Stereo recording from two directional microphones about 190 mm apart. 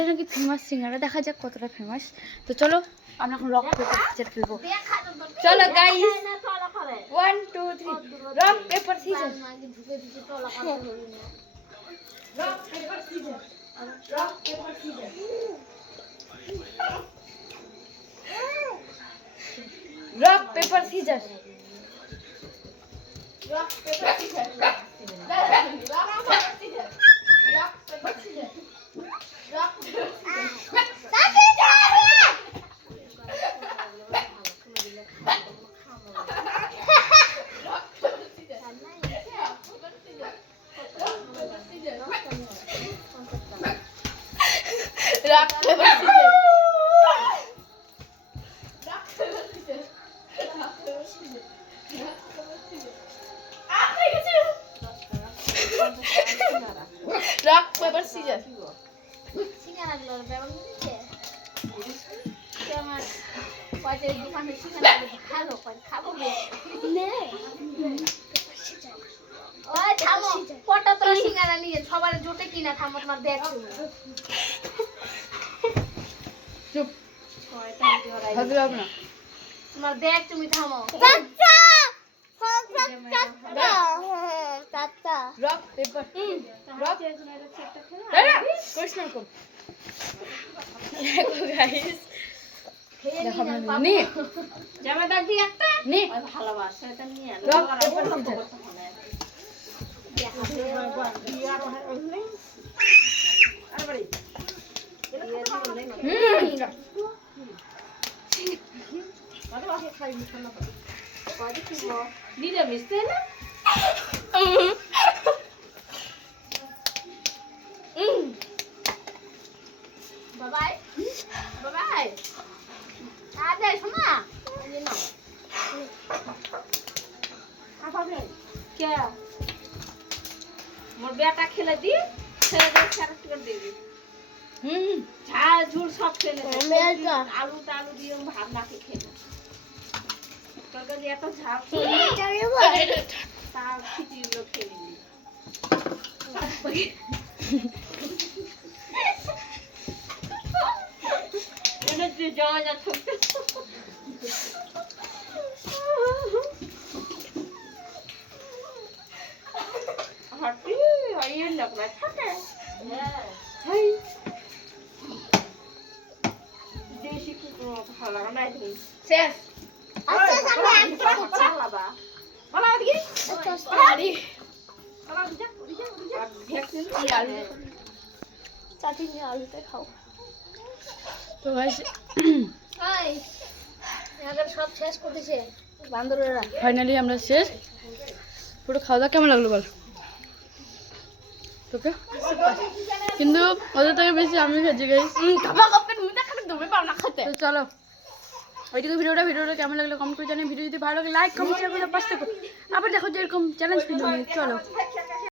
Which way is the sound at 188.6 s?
20° right (ahead or behind).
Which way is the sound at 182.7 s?
25° right (ahead or behind).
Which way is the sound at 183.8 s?
15° right (ahead or behind).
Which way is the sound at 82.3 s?
10° left (ahead or behind).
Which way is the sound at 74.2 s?
5° right (ahead or behind).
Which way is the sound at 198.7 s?
20° right (ahead or behind).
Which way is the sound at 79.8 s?
20° right (ahead or behind).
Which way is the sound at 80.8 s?
10° left (ahead or behind).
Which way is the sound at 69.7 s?
15° right (ahead or behind).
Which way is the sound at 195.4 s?
15° left (ahead or behind).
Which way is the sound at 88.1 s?
10° right (ahead or behind).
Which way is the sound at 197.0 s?
25° left (ahead or behind).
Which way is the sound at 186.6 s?
25° right (ahead or behind).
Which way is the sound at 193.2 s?
25° right (ahead or behind).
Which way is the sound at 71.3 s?
20° right (ahead or behind).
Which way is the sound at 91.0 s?
10° right (ahead or behind).